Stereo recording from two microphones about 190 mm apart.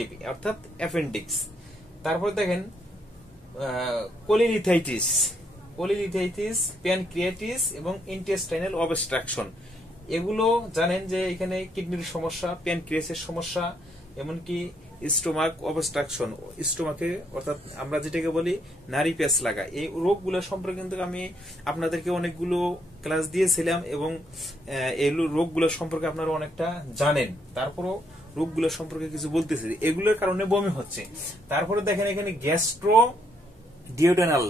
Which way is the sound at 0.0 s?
Centre (ahead or behind).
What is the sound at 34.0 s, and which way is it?
A man's voice, 15° right (ahead or behind).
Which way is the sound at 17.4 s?
5° right (ahead or behind).